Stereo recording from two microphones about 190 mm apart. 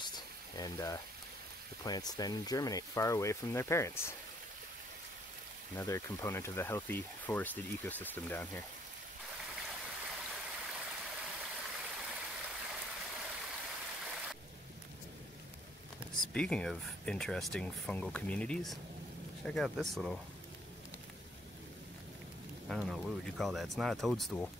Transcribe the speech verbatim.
and uh, the plants then germinate far away from their parents. Another component of a healthy forested ecosystem down here. Speaking of interesting fungal communities, check out this little, I don't know, what would you call that? It's not a toadstool.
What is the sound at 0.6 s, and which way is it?
Speech, 20° left (ahead or behind).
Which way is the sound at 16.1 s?
5° left (ahead or behind).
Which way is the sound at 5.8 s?
15° left (ahead or behind).